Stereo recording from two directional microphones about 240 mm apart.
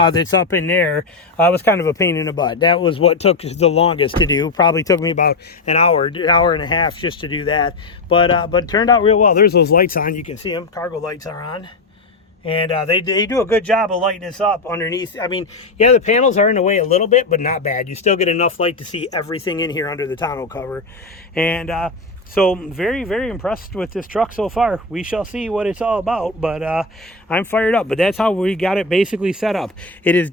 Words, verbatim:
that's up in there uh, was kind of a pain in the butt. That was what took the longest to do. Probably took me about an hour, hour and a half just to do that. But uh, but it turned out real well. There's those lights on. You can see them. Cargo lights are on. And uh, they, they do a good job of lighting this up underneath. I mean, yeah, the panels are in the way a little bit, but not bad. You still get enough light to see everything in here under the tonneau cover. And uh, so very, very impressed with this truck so far. We shall see what it's all about, but uh, I'm fired up. But that's how we got it basically set up. It is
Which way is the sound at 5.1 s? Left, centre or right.
Left.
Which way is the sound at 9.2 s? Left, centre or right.
Left.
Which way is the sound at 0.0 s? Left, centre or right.
Centre.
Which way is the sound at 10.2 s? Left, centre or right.
Centre.